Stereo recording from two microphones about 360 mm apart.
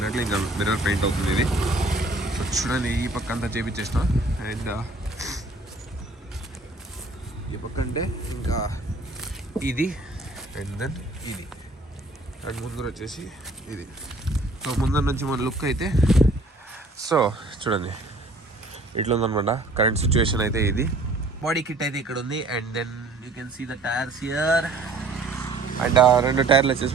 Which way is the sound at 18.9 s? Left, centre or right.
Centre.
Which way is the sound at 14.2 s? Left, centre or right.
Centre.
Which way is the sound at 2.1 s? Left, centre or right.
Centre.